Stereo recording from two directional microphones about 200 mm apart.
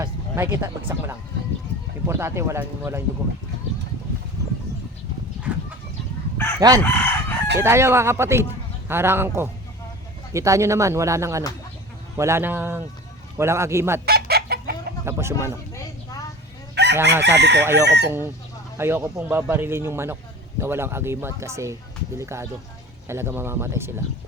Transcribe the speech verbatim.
Makikita, bagsak mo lang. Importante walang walang dugo. Yan. Kita nyo mga kapatid. Harangan ko. Kita nyo naman, wala nang ano. Wala nang, walang agimat. Tapos yung manok. Kaya nga sabi ko, ayoko pong, ayoko pong babarilin yung manok na walang agimat kasi delikado. Talaga mamamatay sila.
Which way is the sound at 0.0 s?
10° right (ahead or behind).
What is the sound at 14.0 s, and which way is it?
Chicken, 50° right (ahead or behind).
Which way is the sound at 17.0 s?
60° right (ahead or behind).